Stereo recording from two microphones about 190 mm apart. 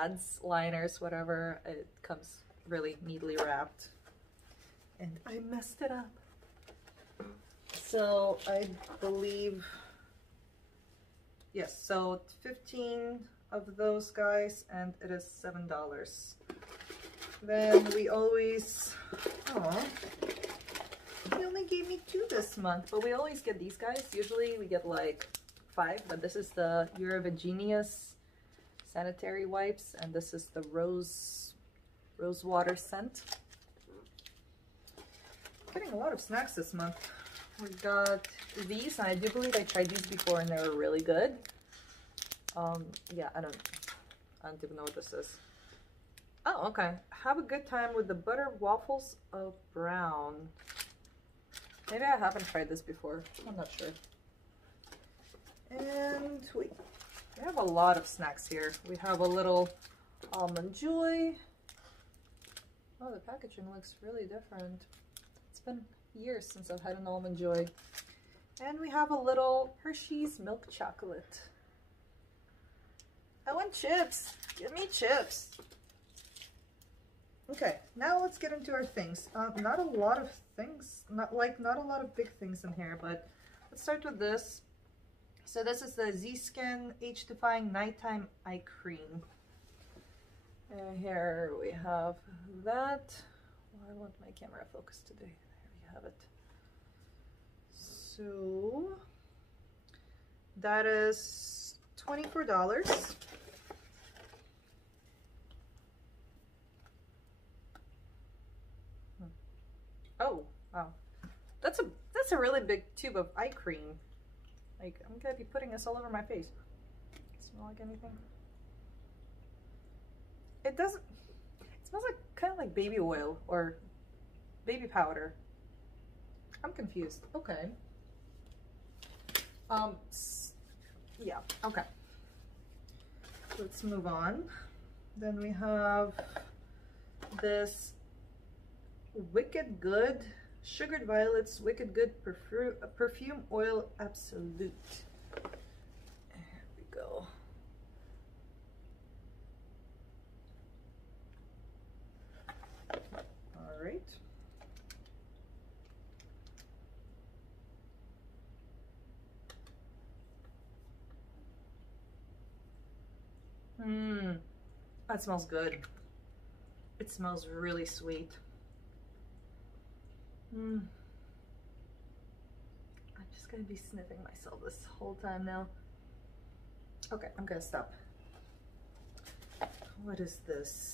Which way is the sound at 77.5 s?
10° right (ahead or behind).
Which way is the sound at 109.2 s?
15° right (ahead or behind).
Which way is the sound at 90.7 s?
5° right (ahead or behind).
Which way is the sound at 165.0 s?
10° right (ahead or behind).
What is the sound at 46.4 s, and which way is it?
Speech, 5° right (ahead or behind).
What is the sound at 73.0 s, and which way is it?
Speech, 15° right (ahead or behind).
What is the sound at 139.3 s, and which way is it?
Speech, 5° right (ahead or behind).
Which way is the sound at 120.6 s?
10° right (ahead or behind).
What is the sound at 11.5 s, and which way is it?
Speech, 10° right (ahead or behind).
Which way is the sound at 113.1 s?
10° right (ahead or behind).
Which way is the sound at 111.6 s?
5° right (ahead or behind).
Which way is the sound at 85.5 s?
5° right (ahead or behind).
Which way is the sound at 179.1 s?
5° right (ahead or behind).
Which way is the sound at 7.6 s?
30° right (ahead or behind).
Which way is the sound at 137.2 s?
5° right (ahead or behind).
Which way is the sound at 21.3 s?
10° right (ahead or behind).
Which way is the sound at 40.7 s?
5° right (ahead or behind).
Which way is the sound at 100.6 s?
5° right (ahead or behind).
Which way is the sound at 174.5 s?
5° left (ahead or behind).